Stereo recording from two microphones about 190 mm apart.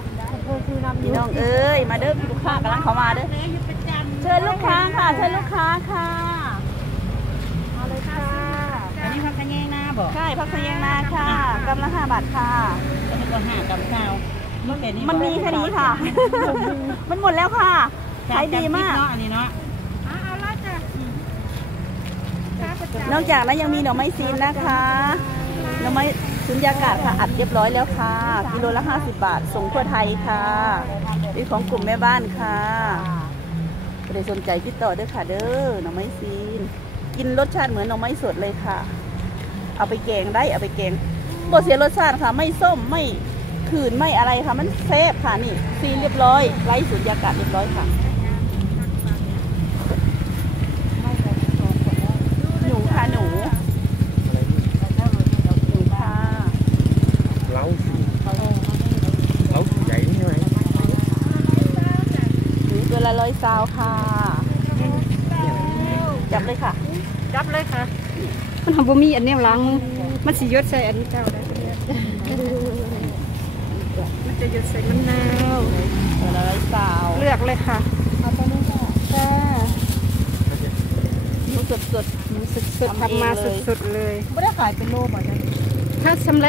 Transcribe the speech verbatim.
พี่น้องเอ้ยมาเด้อลูกค้ากำลังเข้ามาเด้อเชิญลูกค้าค่ะเชิญลูกค้าค่ะเอาเลยค่ะอันนี้ผักขะแยงนาบอกใช่ผักขะแยงนาค่ะกำลังห้าบาทค่ะอันนี้ก็ห้ากำข้าวมันมีแค่นี้ค่ะมันหมดแล้วค่ะขายดีมากอันนี้เนาะเอาละจ้ะนอกจากนั้นยังมีหน่อไม้ซีนนะคะหน่อไม้สุญญากาศค่ะอัดเรียบร้อยแล้วค่ะกิโลละห้าสิบบาทส่งทั่วไทยค่ะเป็นของกลุ่มแม่บ้านค่ะใครสนใจติดต่อด้วยค่ะเด้อหน่อไม้ซีนกินรสชาติเหมือนหน่อไม้สดเลยค่ะเอาไปแกงได้เอาไปแกงบ่เสียรสชาติค่ะไม่ส้มไม่ขืนไม่อะไรค่ะมันเซฟค่ะนี่ซีนเรียบร้อยไร้สุญญากาศเรียบร้อยค่ะหนูค่ะหนูหนูค่ะเล้าเล้าใหญ่ใช่ไหมหนูตัวละร้อยซาวค่ะจับเลยค่ะจับเลยค่ะมันทำบ่มีอันนี้ล้างมันสียดใส่อันนี้เจ้าได้มันจะหยดใส่มะนาวตัวละร้อยซาวเลือกเลยค่ะเอาตัวนี้ค่ะจ้าหนูสดสดหนูสดสดทำมาสดสดเลยไม่ได้ขายเป็นโลบ่ะจ๊ะถ้าสำเร็จ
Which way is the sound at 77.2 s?
Centre (ahead or behind).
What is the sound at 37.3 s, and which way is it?
A woman's voice, 20° right (ahead or behind).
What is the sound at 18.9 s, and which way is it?
Speech, 40° left (ahead or behind).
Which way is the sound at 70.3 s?
50° right (ahead or behind).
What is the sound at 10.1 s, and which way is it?
Speech, 5° right (ahead or behind).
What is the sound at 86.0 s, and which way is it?
Speech, 50° left (ahead or behind).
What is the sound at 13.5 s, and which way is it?
Speech, 35° left (ahead or behind).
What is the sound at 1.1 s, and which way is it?
Speech, 15° right (ahead or behind).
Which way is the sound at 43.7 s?
20° right (ahead or behind).